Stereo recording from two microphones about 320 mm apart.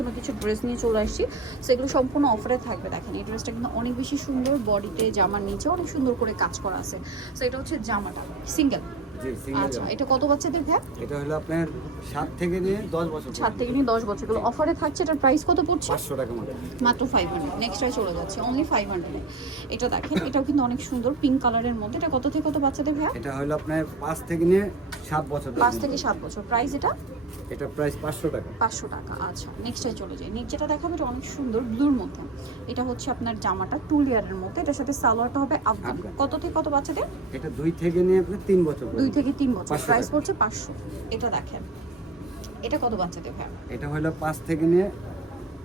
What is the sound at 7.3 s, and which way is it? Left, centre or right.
A woman's voice, centre.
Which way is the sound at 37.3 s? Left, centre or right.
Centre.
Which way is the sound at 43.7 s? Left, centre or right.
Centre.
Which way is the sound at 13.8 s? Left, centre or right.
Centre.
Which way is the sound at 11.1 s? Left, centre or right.
Centre.